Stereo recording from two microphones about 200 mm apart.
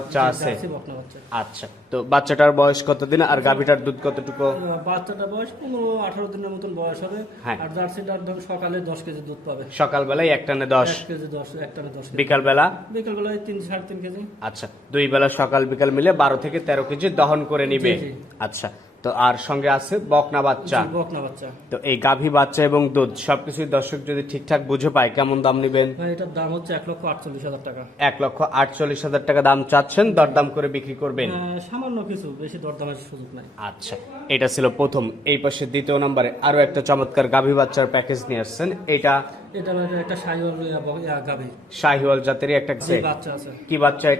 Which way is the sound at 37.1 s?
5° left (ahead or behind).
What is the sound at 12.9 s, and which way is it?
Speech, 50° right (ahead or behind).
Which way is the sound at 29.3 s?
10° left (ahead or behind).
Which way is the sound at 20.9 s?
45° right (ahead or behind).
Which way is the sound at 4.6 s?
45° right (ahead or behind).